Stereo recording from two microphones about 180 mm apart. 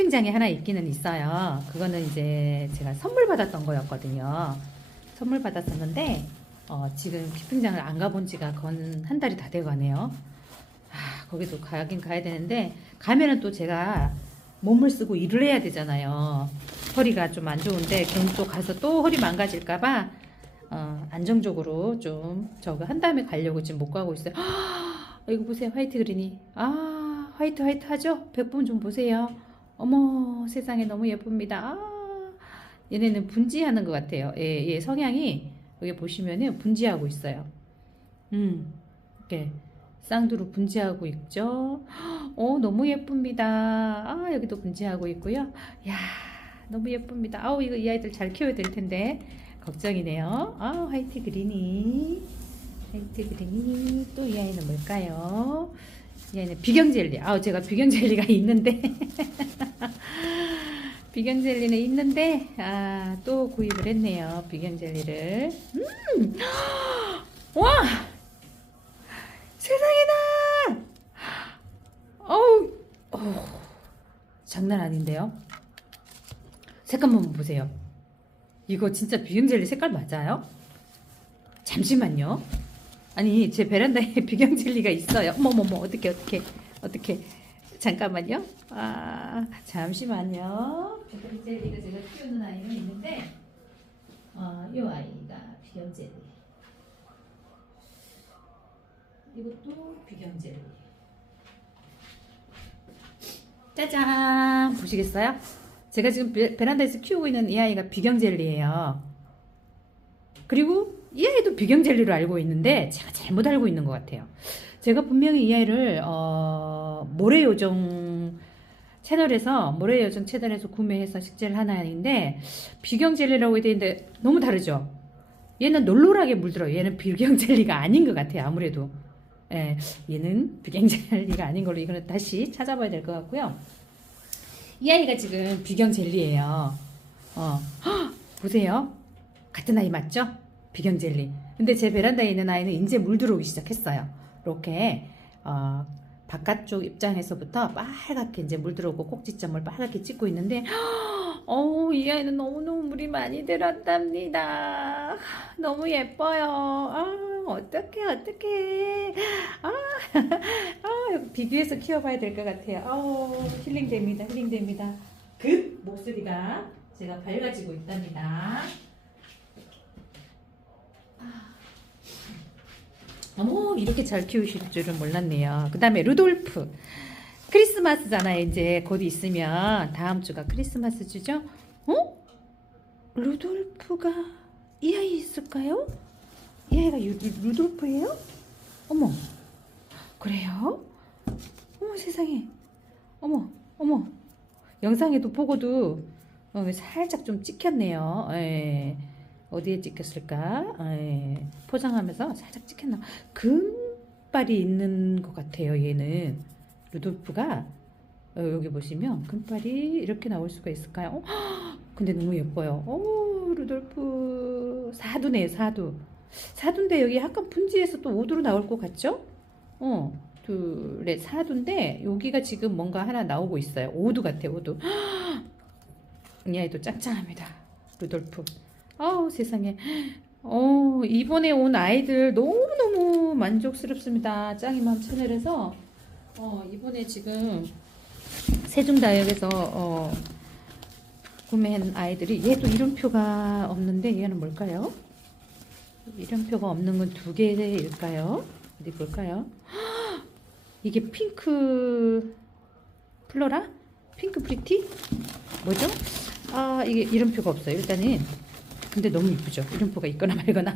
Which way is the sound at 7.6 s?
5° right (ahead or behind).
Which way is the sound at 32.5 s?
5° right (ahead or behind).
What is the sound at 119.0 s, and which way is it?
Speech, 10° right (ahead or behind).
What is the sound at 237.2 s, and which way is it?
Speech, 45° right (ahead or behind).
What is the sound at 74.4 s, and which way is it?
A woman's voice, 5° right (ahead or behind).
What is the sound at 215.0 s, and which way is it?
A woman's voice, 10° right (ahead or behind).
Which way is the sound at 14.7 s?
25° left (ahead or behind).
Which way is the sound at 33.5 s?
5° right (ahead or behind).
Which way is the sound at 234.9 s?
30° right (ahead or behind).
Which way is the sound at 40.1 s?
5° right (ahead or behind).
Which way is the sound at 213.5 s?
10° right (ahead or behind).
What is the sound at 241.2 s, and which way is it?
Speech, 10° right (ahead or behind).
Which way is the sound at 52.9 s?
55° right (ahead or behind).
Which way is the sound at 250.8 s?
5° right (ahead or behind).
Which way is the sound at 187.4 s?
15° left (ahead or behind).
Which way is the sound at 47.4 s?
Centre (ahead or behind).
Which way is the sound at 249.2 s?
5° right (ahead or behind).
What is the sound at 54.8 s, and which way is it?
A woman's voice, 5° right (ahead or behind).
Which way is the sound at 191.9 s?
10° right (ahead or behind).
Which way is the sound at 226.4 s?
5° right (ahead or behind).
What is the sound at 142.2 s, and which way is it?
A woman's voice, 15° right (ahead or behind).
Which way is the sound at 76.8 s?
Centre (ahead or behind).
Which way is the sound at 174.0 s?
10° right (ahead or behind).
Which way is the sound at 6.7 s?
30° left (ahead or behind).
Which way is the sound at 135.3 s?
35° right (ahead or behind).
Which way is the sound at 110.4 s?
10° right (ahead or behind).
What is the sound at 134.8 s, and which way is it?
A woman's voice, 45° right (ahead or behind).